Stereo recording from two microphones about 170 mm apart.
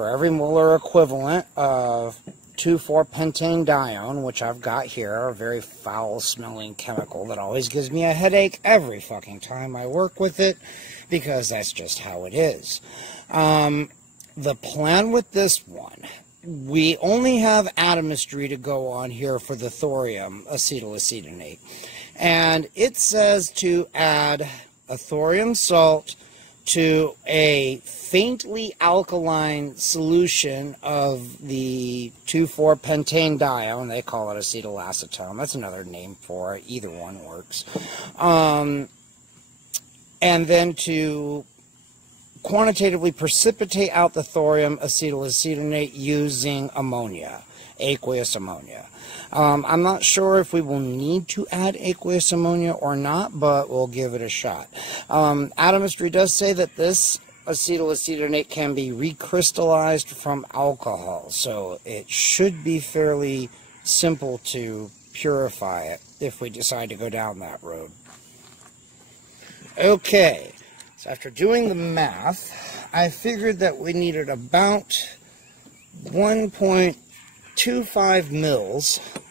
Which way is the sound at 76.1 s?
60° right (ahead or behind).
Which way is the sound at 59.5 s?
30° right (ahead or behind).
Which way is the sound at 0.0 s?
30° right (ahead or behind).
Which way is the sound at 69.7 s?
45° right (ahead or behind).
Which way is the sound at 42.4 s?
35° right (ahead or behind).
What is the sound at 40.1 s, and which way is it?
Speech, 35° right (ahead or behind).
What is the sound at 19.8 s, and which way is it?
Speech, 40° right (ahead or behind).